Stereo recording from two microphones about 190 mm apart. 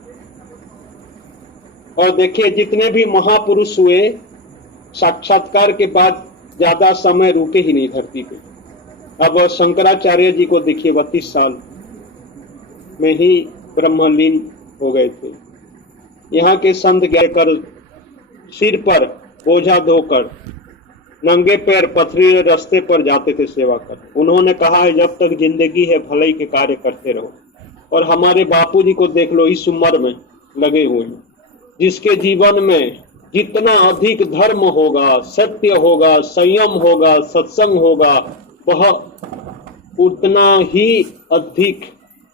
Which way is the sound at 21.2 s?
65° left (ahead or behind).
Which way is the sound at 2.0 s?
60° left (ahead or behind).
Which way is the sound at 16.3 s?
60° left (ahead or behind).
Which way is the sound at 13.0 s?
65° left (ahead or behind).